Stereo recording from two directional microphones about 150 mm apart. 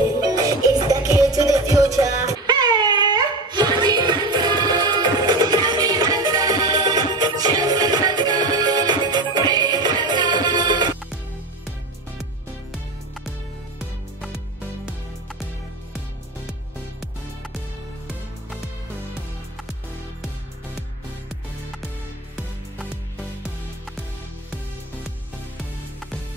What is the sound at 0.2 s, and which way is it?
Music, 25° right (ahead or behind).